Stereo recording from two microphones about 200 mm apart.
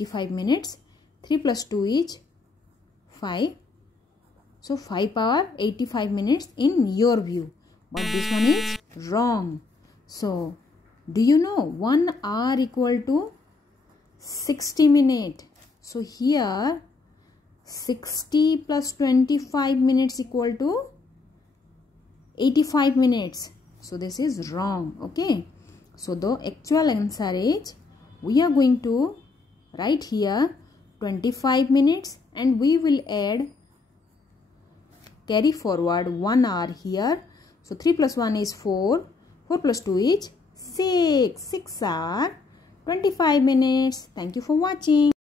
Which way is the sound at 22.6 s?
20° left (ahead or behind).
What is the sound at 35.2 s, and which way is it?
A woman's voice, 20° left (ahead or behind).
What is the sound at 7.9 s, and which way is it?
Speech, centre (ahead or behind).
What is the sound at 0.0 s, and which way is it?
A woman's voice, 20° left (ahead or behind).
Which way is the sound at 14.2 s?
15° left (ahead or behind).